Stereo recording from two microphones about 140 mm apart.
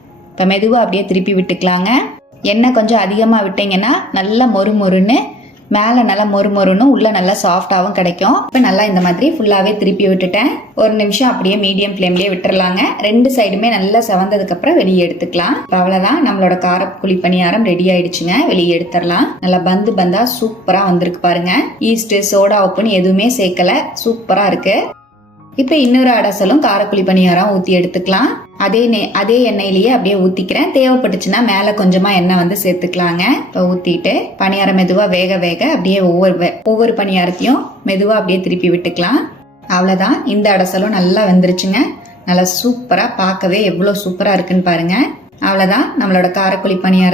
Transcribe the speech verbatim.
இப்போ மெதுவாக அப்படியே திருப்பி விட்டுக்கலாங்க. எண்ணெய் கொஞ்சம் அதிகமாக விட்டிங்கன்னா நல்லா மொறு மொறுன்னு மேலே நல்லா மொறு மொறுன்னு உள்ளே நல்லா சாஃப்டாகவும் கிடைக்கும். இப்போ நல்லா இந்த மாதிரி ஃபுல்லாகவே திருப்பி விட்டுட்டேன். ஒரு நிமிஷம் அப்படியே மீடியம் ஃப்ளேம்லேயே விட்டுறலாங்க. ரெண்டு சைடுமே நல்லா செவந்ததுக்கப்புறம் வெளியே எடுத்துக்கலாம். இப்போ அவ்வளோதான், நம்மளோட கார குழி பணியாரம் ரெடி ஆயிடுச்சுங்க. வெளியே எடுத்துடலாம். நல்லா பந்து பந்தா சூப்பராக வந்திருக்கு பாருங்க. ஈஸ்ட் சோடா உப்புன்னு எதுவுமே சேர்க்கல, சூப்பராக இருக்கு. இப்போ இன்னொரு அடசலும் காரக்குழி பணியாரம் ஊற்றி எடுத்துக்கலாம். அதே நெ அதே எண்ணெயிலேயே அப்படியே ஊற்றிக்கிறேன். தேவைப்பட்டுச்சுன்னா மேலே கொஞ்சமாக எண்ணெய் வந்து சேர்த்துக்கலாங்க. இப்போ ஊற்றிட்டு பணியாரம் மெதுவாக வேக வேக அப்படியே ஒவ்வொரு ஒவ்வொரு பணியாரத்தையும் மெதுவாக அப்படியே திருப்பி விட்டுக்கலாம். அவ்வளோதான், இந்த அடசலும் நல்லா வெந்துருச்சுங்க. நல்லா சூப்பராக பார்க்கவே எவ்வளோ சூப்பராக இருக்குன்னு பாருங்க. அவ்வளோதான், நம்மளோட காரக்குழி பணியாரம்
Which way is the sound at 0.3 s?
45° left (ahead or behind).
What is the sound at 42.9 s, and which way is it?
A woman's voice, 65° left (ahead or behind).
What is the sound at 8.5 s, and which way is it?
A woman's voice, 65° left (ahead or behind).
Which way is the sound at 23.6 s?
65° left (ahead or behind).